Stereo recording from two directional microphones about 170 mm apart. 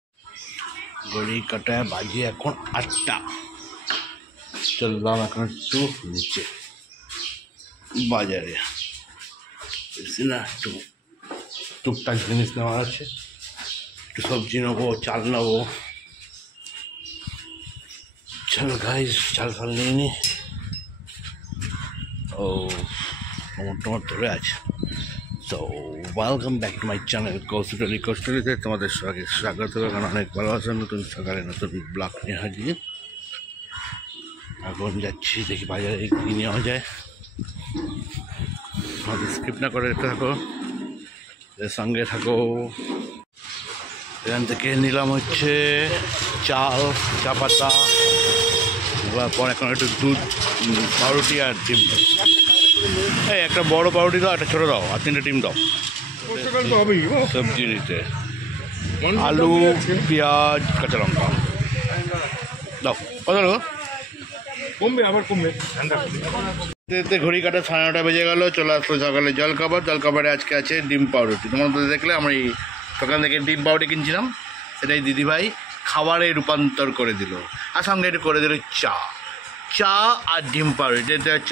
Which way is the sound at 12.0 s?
25° left (ahead or behind).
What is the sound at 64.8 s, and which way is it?
Speech, 90° left.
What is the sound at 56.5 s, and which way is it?
Speech, 60° left (ahead or behind).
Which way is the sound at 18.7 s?
15° left (ahead or behind).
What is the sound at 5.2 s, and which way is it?
Speech, 15° left (ahead or behind).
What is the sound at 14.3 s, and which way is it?
Speech, 15° left (ahead or behind).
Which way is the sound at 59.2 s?
5° left (ahead or behind).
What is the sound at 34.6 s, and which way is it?
Speech, 15° left (ahead or behind).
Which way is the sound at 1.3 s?
20° left (ahead or behind).